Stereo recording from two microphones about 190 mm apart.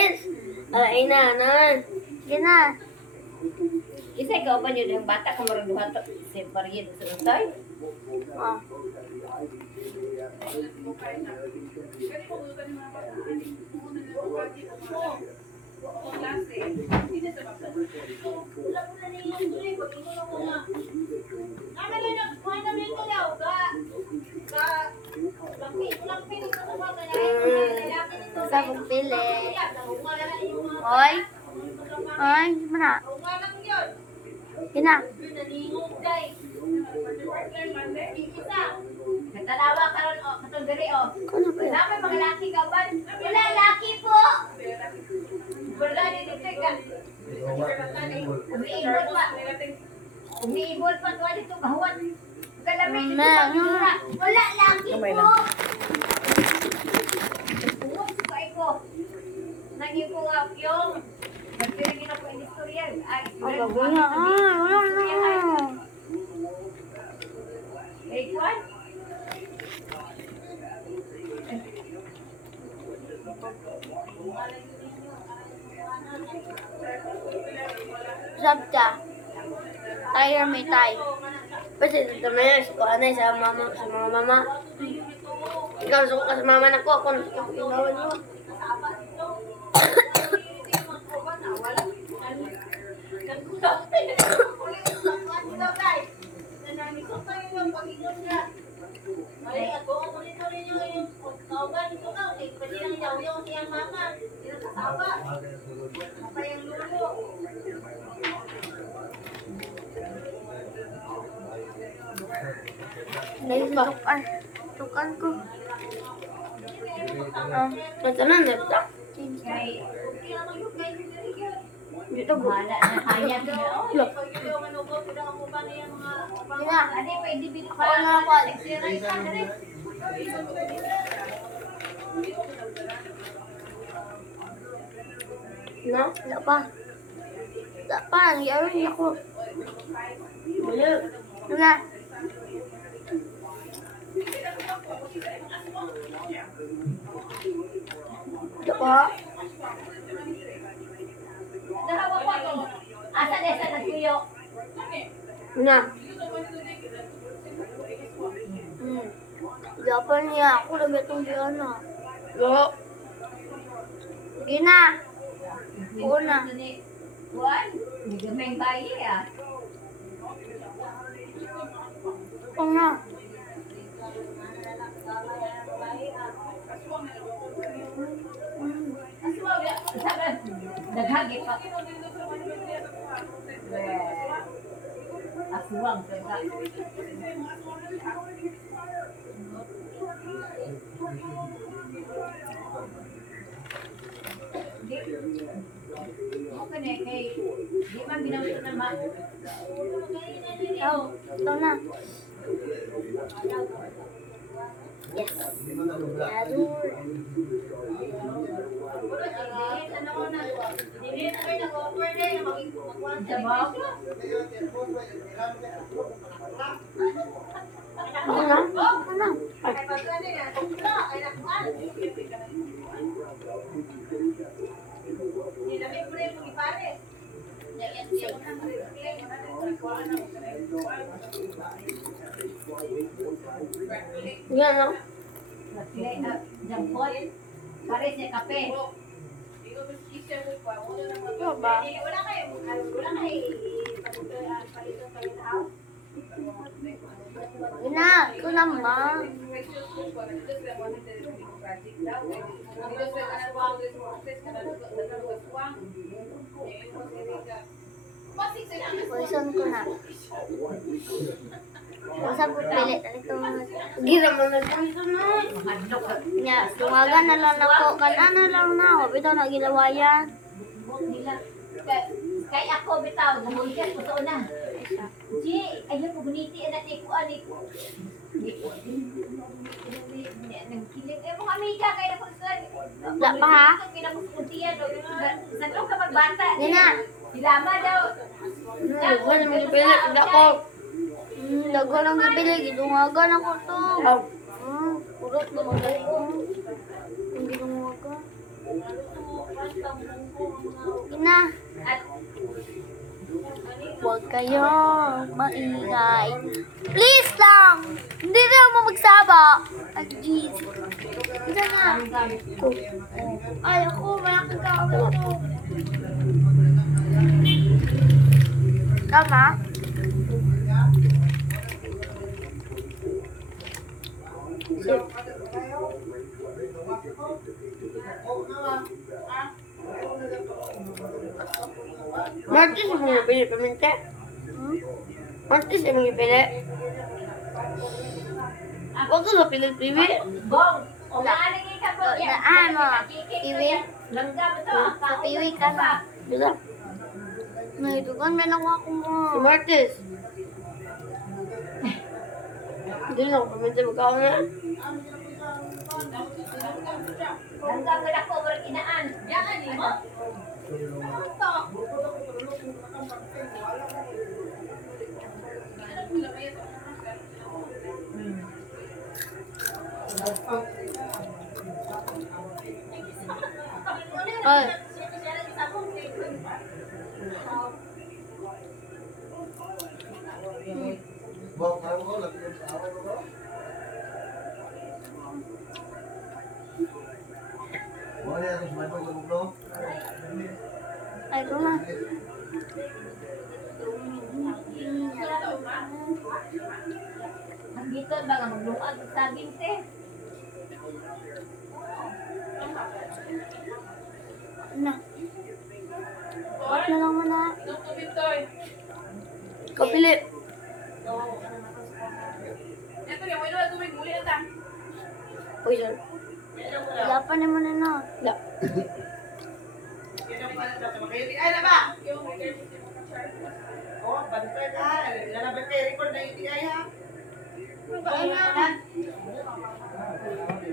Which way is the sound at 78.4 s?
20° right (ahead or behind).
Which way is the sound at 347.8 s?
20° right (ahead or behind).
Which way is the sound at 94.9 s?
20° right (ahead or behind).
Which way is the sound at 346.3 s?
30° left (ahead or behind).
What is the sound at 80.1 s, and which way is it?
A woman's voice, 25° right (ahead or behind).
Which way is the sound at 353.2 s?
25° left (ahead or behind).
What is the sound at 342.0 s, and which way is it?
A child's voice, 15° right (ahead or behind).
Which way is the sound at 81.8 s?
25° left (ahead or behind).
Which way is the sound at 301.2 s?
25° right (ahead or behind).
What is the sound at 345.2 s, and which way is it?
A child's voice, 15° right (ahead or behind).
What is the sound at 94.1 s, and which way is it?
Cough, 20° right (ahead or behind).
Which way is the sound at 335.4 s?
30° left (ahead or behind).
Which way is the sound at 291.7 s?
20° right (ahead or behind).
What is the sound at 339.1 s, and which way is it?
A woman's voice, 30° left (ahead or behind).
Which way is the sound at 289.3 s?
35° left (ahead or behind).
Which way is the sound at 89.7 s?
20° right (ahead or behind).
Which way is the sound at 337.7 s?
15° right (ahead or behind).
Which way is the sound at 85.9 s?
30° left (ahead or behind).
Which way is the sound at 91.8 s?
15° right (ahead or behind).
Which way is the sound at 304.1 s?
20° right (ahead or behind).